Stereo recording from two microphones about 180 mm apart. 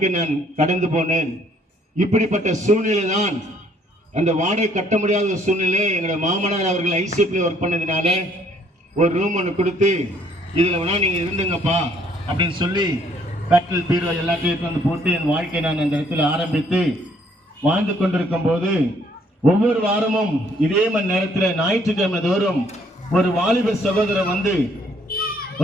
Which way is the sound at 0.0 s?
40° right (ahead or behind).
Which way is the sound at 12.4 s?
25° right (ahead or behind).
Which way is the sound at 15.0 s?
5° right (ahead or behind).